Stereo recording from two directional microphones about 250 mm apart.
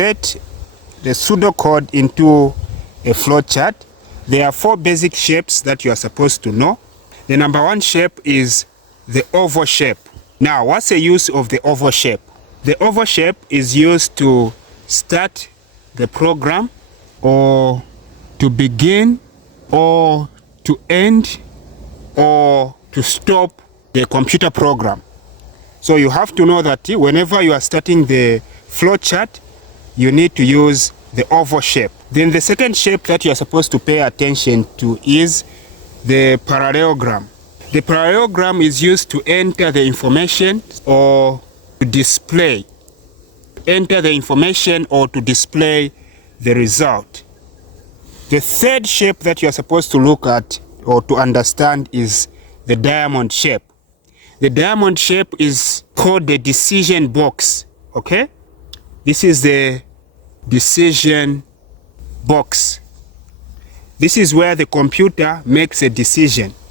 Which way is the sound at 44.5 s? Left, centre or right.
Right.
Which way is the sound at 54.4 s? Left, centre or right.
Right.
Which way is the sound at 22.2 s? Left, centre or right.
Right.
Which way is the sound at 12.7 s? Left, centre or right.
Right.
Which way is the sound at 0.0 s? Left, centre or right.
Centre.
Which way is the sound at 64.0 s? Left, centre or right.
Right.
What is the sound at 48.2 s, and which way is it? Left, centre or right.
Speech, right.